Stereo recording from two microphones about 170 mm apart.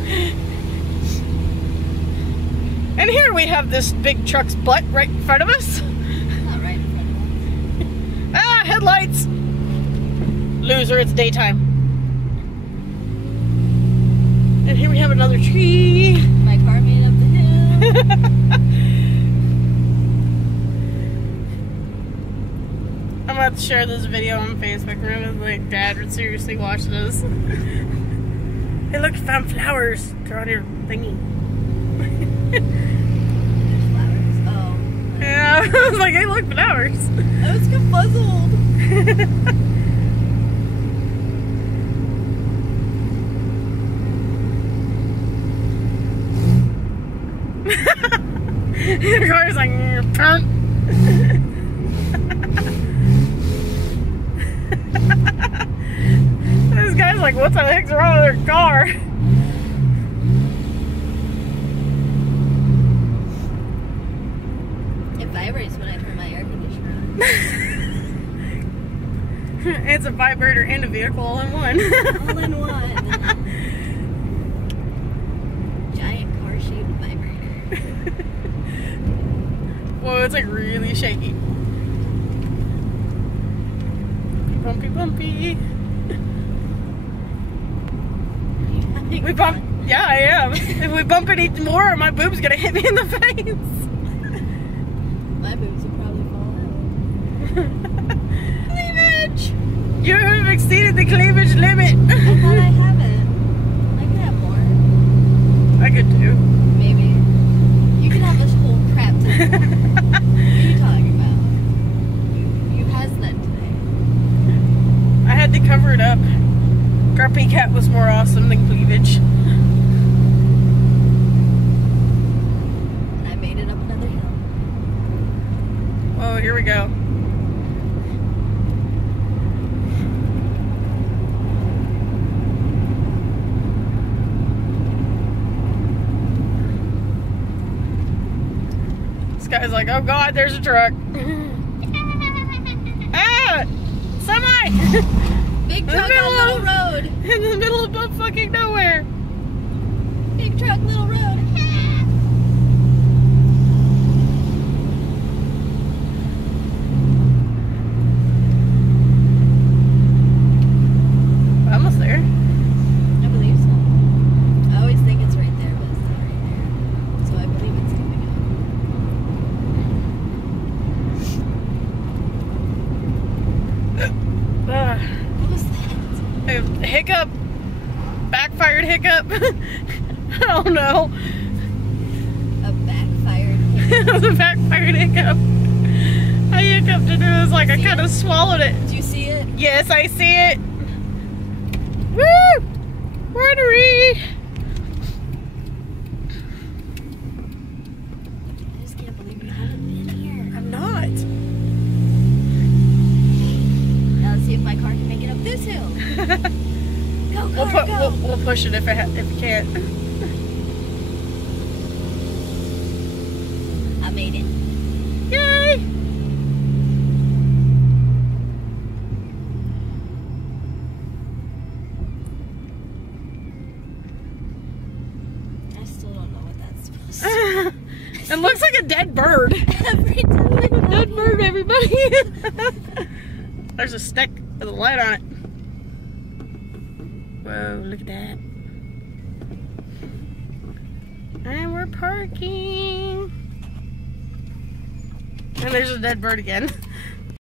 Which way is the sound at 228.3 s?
15° left (ahead or behind).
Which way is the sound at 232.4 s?
10° right (ahead or behind).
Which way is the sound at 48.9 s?
5° left (ahead or behind).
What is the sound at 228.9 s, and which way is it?
Speech, 30° left (ahead or behind).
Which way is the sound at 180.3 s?
15° left (ahead or behind).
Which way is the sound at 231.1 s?
35° left (ahead or behind).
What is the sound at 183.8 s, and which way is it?
Speech, 10° left (ahead or behind).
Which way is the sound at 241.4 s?
15° left (ahead or behind).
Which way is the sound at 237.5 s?
20° left (ahead or behind).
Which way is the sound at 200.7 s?
20° left (ahead or behind).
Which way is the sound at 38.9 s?
10° left (ahead or behind).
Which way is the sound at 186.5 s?
5° left (ahead or behind).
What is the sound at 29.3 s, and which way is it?
Speech, 5° left (ahead or behind).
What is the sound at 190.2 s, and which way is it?
Speech, 10° left (ahead or behind).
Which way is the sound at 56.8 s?
15° left (ahead or behind).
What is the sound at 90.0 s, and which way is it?
Speech, 15° left (ahead or behind).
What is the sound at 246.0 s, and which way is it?
Female singing, 15° left (ahead or behind).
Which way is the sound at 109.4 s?
15° left (ahead or behind).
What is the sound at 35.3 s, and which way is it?
Speech, centre (ahead or behind).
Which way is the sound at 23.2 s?
15° left (ahead or behind).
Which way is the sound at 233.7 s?
10° left (ahead or behind).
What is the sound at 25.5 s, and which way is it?
Speech, 5° left (ahead or behind).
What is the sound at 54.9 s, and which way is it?
Music, 20° left (ahead or behind).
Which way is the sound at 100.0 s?
15° left (ahead or behind).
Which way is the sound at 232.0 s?
5° left (ahead or behind).